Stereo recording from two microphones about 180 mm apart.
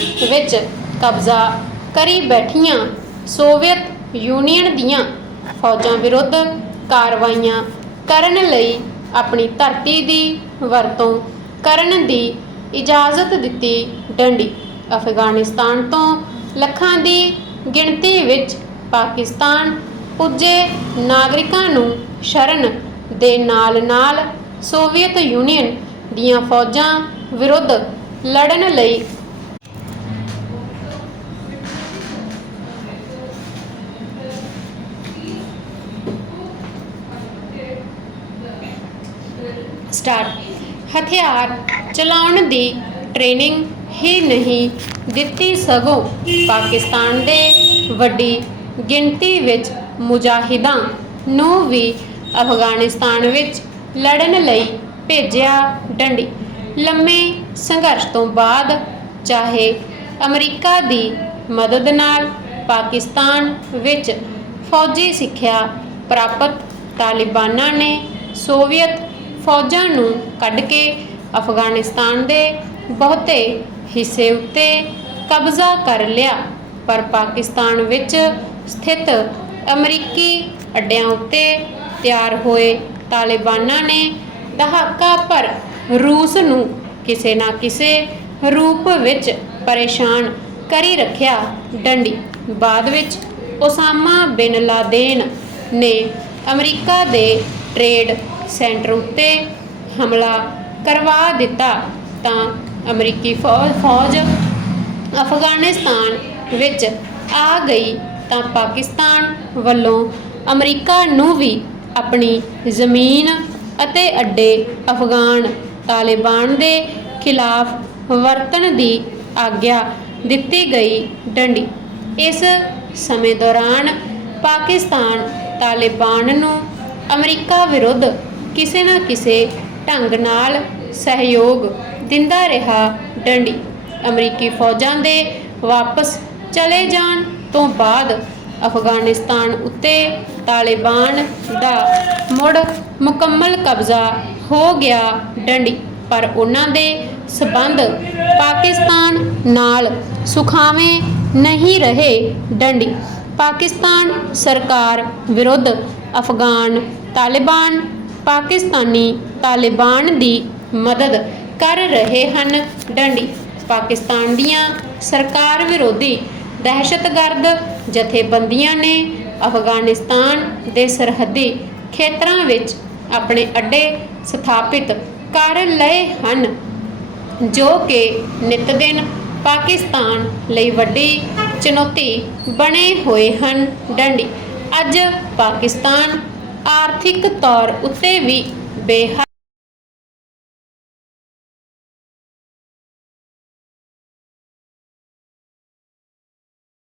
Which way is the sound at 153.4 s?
30° right (ahead or behind).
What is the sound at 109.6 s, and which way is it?
A woman's voice, 35° right (ahead or behind).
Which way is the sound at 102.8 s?
40° right (ahead or behind).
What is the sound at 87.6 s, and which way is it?
A woman's voice, 40° right (ahead or behind).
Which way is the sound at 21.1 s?
30° right (ahead or behind).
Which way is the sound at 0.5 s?
30° right (ahead or behind).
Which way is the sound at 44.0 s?
35° right (ahead or behind).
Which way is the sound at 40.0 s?
40° right (ahead or behind).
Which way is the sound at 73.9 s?
35° right (ahead or behind).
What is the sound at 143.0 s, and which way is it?
A woman's voice, 30° right (ahead or behind).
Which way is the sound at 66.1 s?
35° right (ahead or behind).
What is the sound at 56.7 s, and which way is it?
A woman's voice, 35° right (ahead or behind).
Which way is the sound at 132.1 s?
40° right (ahead or behind).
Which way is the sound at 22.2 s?
30° right (ahead or behind).